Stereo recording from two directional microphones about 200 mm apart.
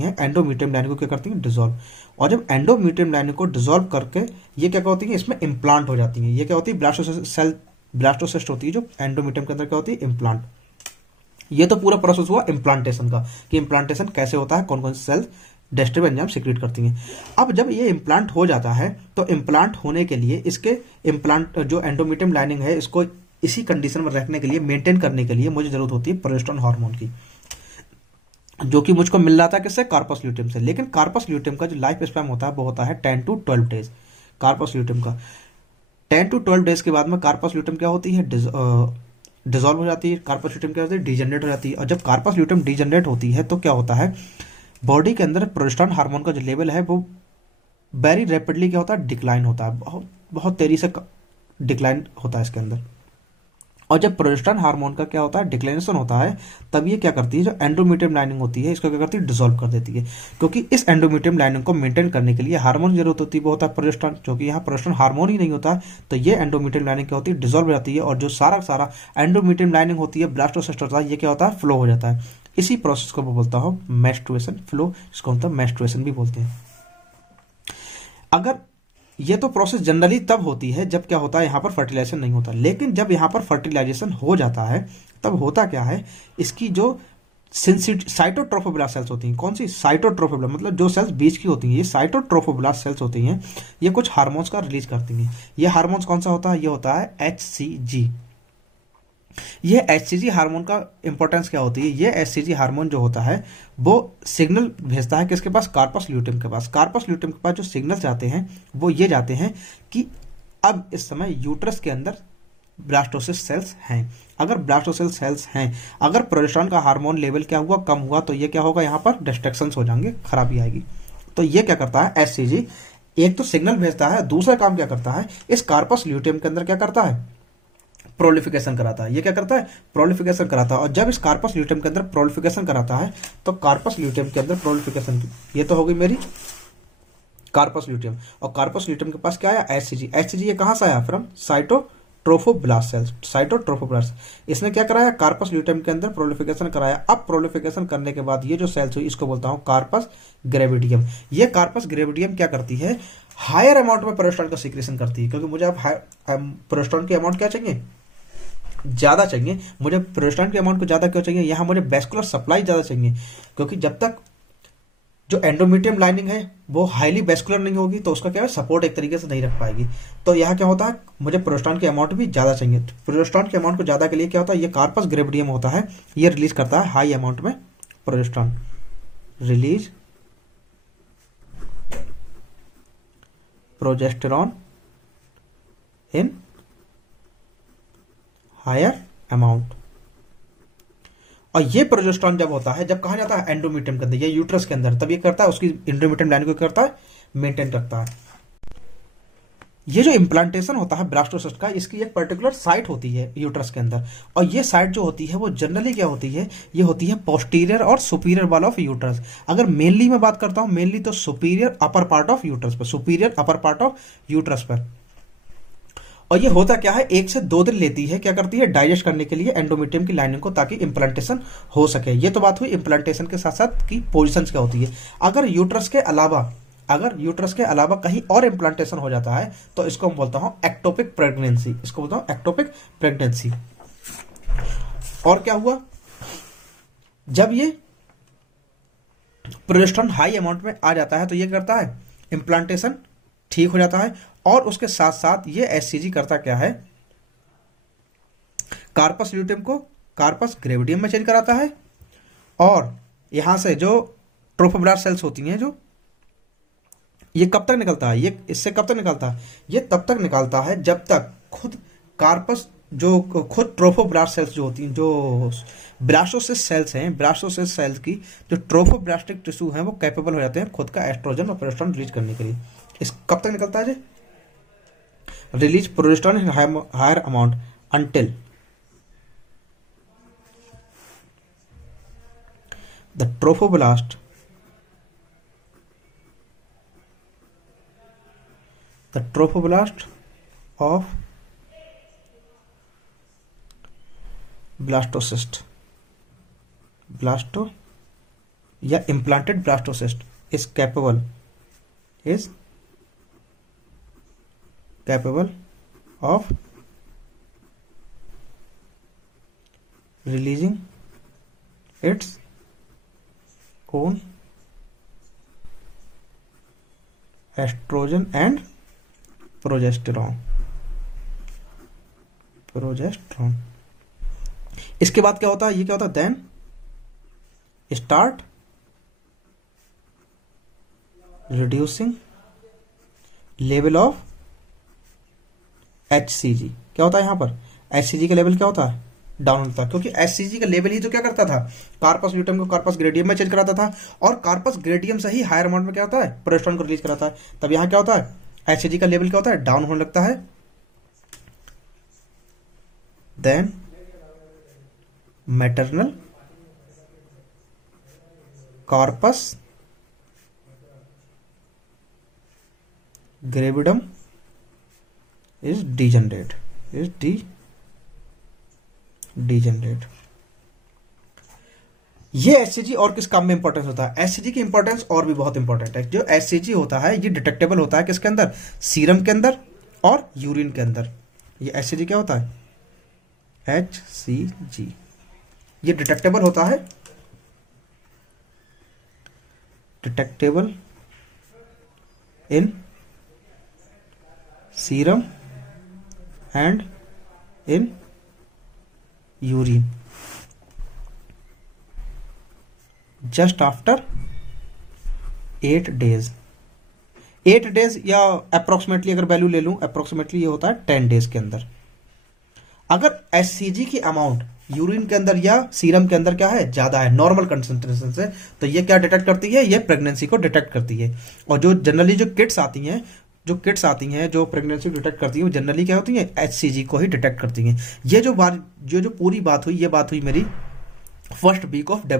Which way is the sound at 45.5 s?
35° right (ahead or behind).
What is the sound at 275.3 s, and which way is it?
Speech, 30° right (ahead or behind).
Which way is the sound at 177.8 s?
35° right (ahead or behind).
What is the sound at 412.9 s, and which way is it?
Speech, 35° right (ahead or behind).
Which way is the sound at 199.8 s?
35° right (ahead or behind).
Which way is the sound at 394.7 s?
35° right (ahead or behind).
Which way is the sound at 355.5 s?
40° right (ahead or behind).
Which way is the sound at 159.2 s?
30° right (ahead or behind).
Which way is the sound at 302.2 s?
35° right (ahead or behind).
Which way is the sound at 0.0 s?
30° right (ahead or behind).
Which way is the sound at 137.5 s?
30° right (ahead or behind).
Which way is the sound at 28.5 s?
35° right (ahead or behind).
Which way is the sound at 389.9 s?
40° right (ahead or behind).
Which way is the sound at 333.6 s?
30° right (ahead or behind).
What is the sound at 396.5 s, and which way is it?
Speech, 35° right (ahead or behind).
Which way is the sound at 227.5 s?
30° right (ahead or behind).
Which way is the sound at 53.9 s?
25° right (ahead or behind).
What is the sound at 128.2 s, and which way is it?
Speech, 40° right (ahead or behind).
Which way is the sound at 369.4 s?
35° right (ahead or behind).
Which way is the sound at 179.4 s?
35° right (ahead or behind).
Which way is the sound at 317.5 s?
30° right (ahead or behind).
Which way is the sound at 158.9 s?
25° right (ahead or behind).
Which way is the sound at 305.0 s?
35° right (ahead or behind).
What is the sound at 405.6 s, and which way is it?
Speech, 35° right (ahead or behind).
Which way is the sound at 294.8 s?
30° right (ahead or behind).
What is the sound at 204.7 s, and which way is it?
Speech, 30° right (ahead or behind).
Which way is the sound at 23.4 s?
35° right (ahead or behind).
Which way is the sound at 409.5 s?
30° right (ahead or behind).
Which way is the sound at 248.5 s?
45° right (ahead or behind).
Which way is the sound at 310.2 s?
35° right (ahead or behind).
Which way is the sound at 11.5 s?
30° right (ahead or behind).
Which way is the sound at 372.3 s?
30° right (ahead or behind).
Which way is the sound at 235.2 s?
30° right (ahead or behind).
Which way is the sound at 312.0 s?
30° right (ahead or behind).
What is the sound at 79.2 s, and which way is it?
Speech, 35° right (ahead or behind).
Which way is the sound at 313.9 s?
30° right (ahead or behind).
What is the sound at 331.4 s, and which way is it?
Speech, 30° right (ahead or behind).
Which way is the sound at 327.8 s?
30° right (ahead or behind).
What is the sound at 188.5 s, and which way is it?
Speech, 30° right (ahead or behind).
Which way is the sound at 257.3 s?
40° right (ahead or behind).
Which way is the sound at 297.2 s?
30° right (ahead or behind).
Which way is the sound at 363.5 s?
35° right (ahead or behind).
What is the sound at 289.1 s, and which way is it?
Speech, 35° right (ahead or behind).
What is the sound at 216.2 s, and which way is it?
A man's voice, 35° right (ahead or behind).